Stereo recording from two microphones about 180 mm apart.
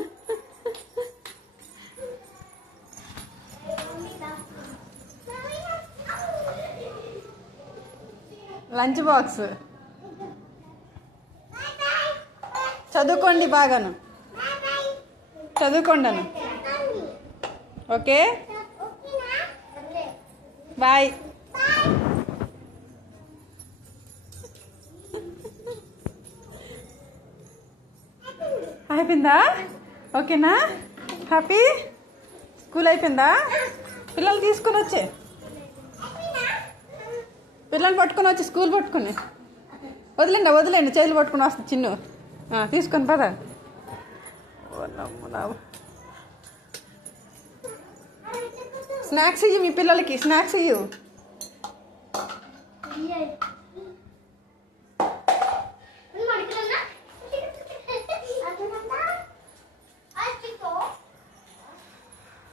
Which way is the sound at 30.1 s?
15° right (ahead or behind).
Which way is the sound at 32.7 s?
15° right (ahead or behind).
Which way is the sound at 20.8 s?
35° right (ahead or behind).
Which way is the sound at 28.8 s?
15° right (ahead or behind).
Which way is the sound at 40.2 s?
25° right (ahead or behind).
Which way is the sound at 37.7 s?
20° right (ahead or behind).